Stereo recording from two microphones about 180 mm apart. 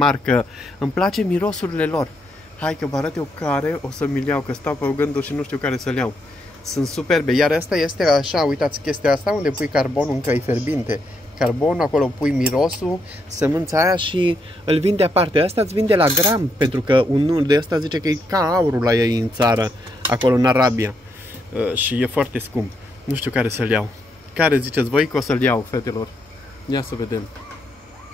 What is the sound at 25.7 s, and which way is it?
Speech, 20° left (ahead or behind).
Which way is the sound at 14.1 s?
30° right (ahead or behind).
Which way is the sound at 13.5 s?
15° right (ahead or behind).